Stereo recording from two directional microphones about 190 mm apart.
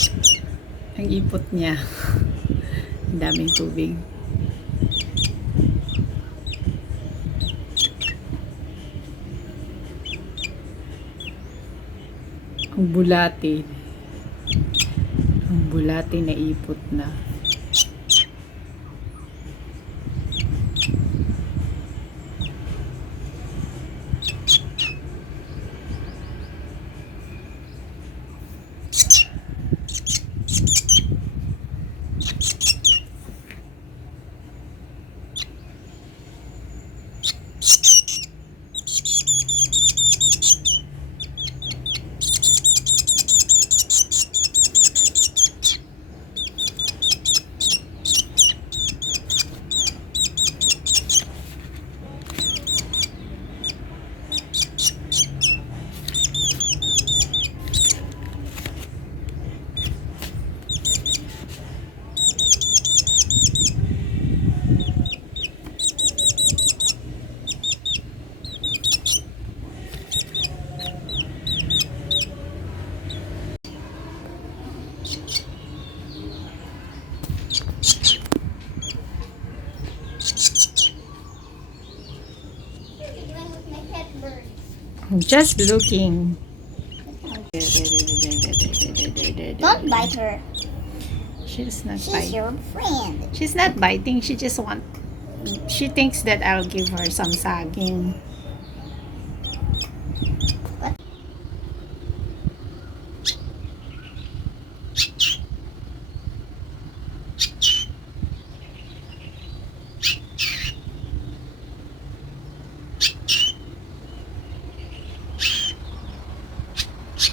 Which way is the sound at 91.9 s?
Centre (ahead or behind).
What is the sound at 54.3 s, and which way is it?
Mouse, 20° right (ahead or behind).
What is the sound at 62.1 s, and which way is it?
Bird, 20° right (ahead or behind).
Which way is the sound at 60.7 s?
15° right (ahead or behind).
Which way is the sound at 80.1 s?
20° right (ahead or behind).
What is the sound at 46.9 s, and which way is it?
Mouse, 20° right (ahead or behind).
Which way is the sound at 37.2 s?
20° right (ahead or behind).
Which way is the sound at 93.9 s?
Centre (ahead or behind).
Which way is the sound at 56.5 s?
25° right (ahead or behind).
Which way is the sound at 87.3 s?
15° right (ahead or behind).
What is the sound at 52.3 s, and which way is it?
Mouse, 15° right (ahead or behind).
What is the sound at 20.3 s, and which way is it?
Chicken, 15° right (ahead or behind).